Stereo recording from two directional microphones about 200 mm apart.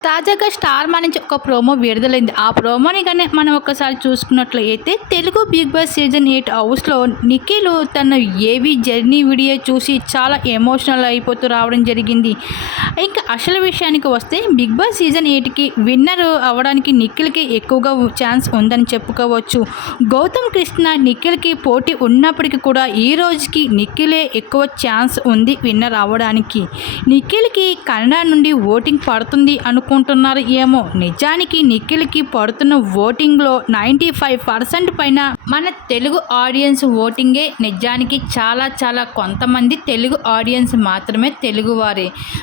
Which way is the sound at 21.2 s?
60° left (ahead or behind).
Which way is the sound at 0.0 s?
55° left (ahead or behind).